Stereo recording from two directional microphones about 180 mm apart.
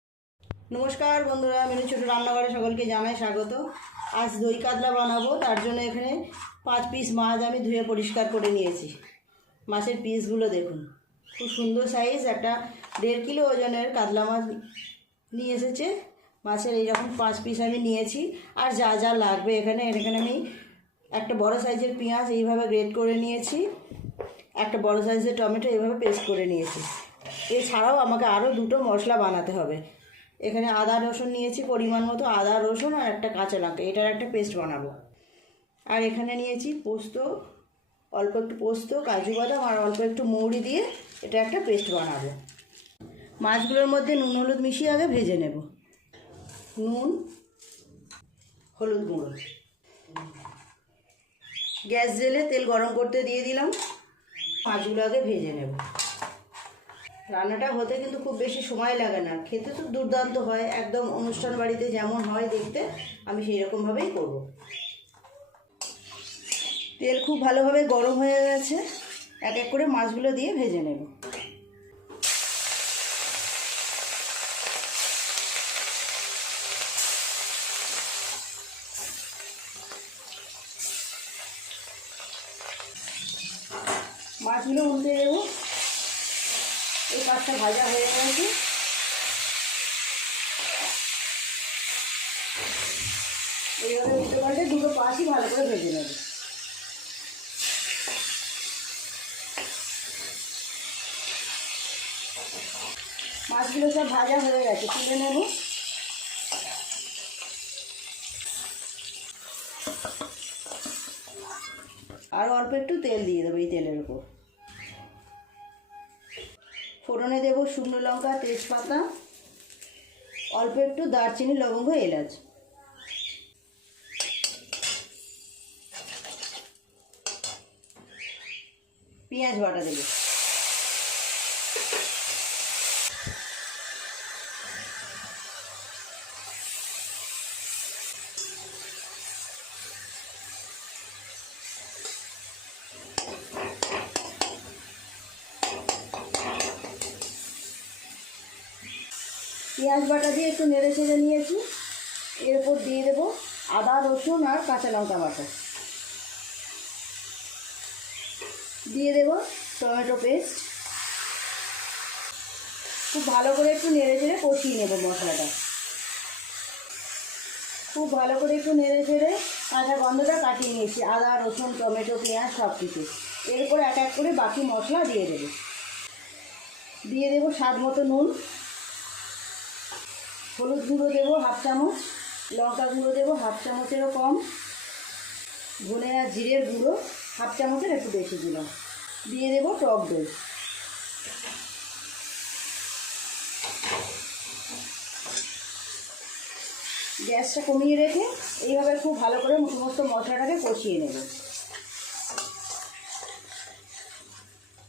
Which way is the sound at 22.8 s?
50° left (ahead or behind).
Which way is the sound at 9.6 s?
45° left (ahead or behind).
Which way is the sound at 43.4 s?
50° left (ahead or behind).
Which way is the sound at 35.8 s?
50° left (ahead or behind).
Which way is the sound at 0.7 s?
50° left (ahead or behind).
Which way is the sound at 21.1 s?
50° left (ahead or behind).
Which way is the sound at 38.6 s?
45° left (ahead or behind).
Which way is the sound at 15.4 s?
50° left (ahead or behind).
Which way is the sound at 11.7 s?
45° left (ahead or behind).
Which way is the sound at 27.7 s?
45° left (ahead or behind).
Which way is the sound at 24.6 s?
50° left (ahead or behind).